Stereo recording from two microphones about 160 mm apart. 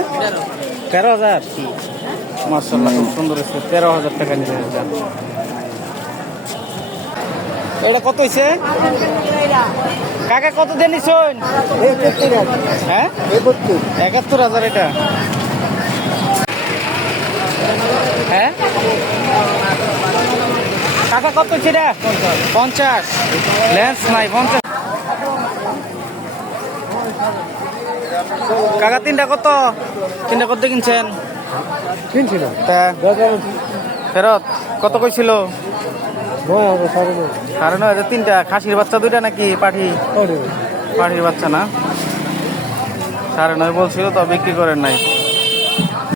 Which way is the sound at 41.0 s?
10° right (ahead or behind).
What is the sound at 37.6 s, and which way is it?
Speech, 10° right (ahead or behind).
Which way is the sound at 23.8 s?
10° right (ahead or behind).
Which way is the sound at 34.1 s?
10° right (ahead or behind).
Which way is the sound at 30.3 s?
30° right (ahead or behind).